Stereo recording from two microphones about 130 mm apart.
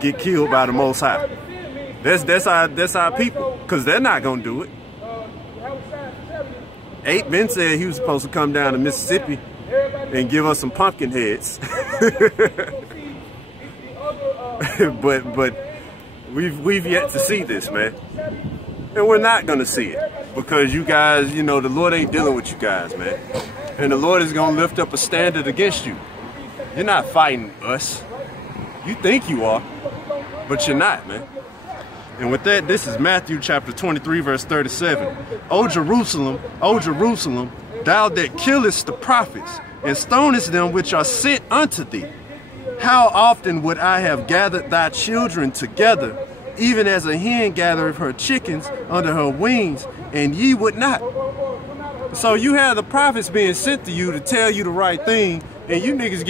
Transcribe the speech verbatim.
get killed by the Most High. That's that's our that's our people, because they're not gonna do it. Eight Ben said he was supposed to come down to Mississippi and give us some pumpkin heads. but but we've we've yet to see this, man. And we're not gonna see it, because you guys, you know, the Lord ain't dealing with you guys, man. And the Lord is gonna lift up a standard against you. You're not fighting us. You think you are, but you're not, man. And with that, this is Matthew chapter twenty-three, verse thirty-seven. O Jerusalem, O Jerusalem, thou that killest the prophets, and stonest them which are sent unto thee. How often would I have gathered thy children together, even as a hen gathereth her chickens under her wings, and ye would not. So you have the prophets being sent to you to tell you the right thing, and you niggas get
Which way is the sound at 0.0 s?
20° left (ahead or behind).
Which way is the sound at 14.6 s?
15° left (ahead or behind).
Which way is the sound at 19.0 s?
20° left (ahead or behind).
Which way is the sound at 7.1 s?
15° left (ahead or behind).